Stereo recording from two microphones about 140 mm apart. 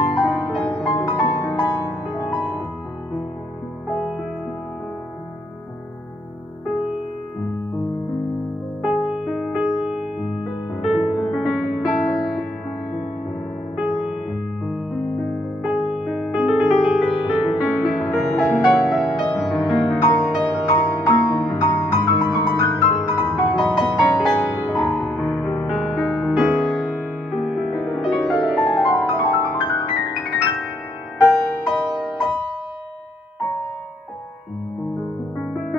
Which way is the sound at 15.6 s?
5° right (ahead or behind).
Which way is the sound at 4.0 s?
5° right (ahead or behind).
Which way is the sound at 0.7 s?
35° left (ahead or behind).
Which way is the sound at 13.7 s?
5° right (ahead or behind).